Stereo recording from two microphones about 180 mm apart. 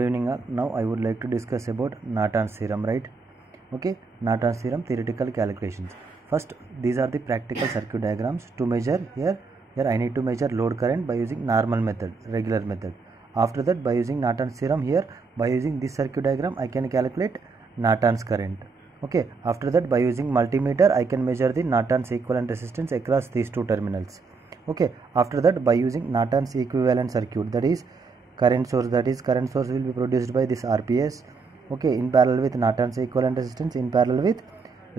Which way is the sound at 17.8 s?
20° right (ahead or behind).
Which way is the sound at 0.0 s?
15° right (ahead or behind).